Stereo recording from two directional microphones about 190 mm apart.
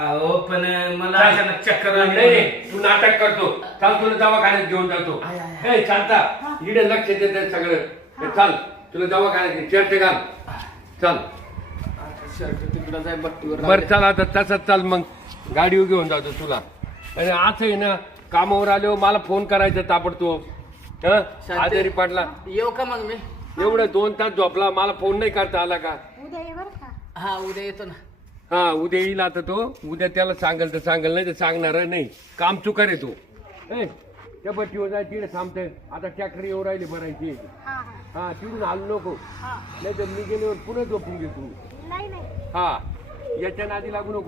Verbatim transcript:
अहो पण मला अचानक चक्कर आली. तू नाटक करतो. चाल तुला दवाखान्यात घेऊन जातो. हे चालता इकडे लक्ष देते सगळं. चाल तुला दवाखान्यात शर्ट घाल. चाल शर्ट तिकडं जाय बट्टीवर. बरं चाल आता तसंच चाल मग गाडीवर घेऊन जातो तुला. आणि असं आहे ना कामावर आलो मला फोन करायचा ताबडतोब. हं आजारी पडला येऊ का मग मी. एवढं दोन तास झोपला मला फोन नाही करता आला का. हा उद्या येतो ना. हा उद्या येईल. आता तो उद्या त्याला सांगेल तर सांगेल नाही तर सांगणार नाही. काम चुकार आहे तो. त्या बट्टीवर जाय तिकडे थांबते. आता ट्रॅक्टर येऊ राहिली भरायची. हा तिकडून आलो नको नाही तर मी गेल्यावर पुन्हा झोपून घेतो. हा याच्या नादी लागू नको.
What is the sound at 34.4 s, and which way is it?
A man's voice, 15° right (ahead or behind).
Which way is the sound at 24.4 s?
20° left (ahead or behind).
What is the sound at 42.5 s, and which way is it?
A man's voice, 5° right (ahead or behind).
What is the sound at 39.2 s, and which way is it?
A man's voice, 20° left (ahead or behind).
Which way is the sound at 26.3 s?
15° left (ahead or behind).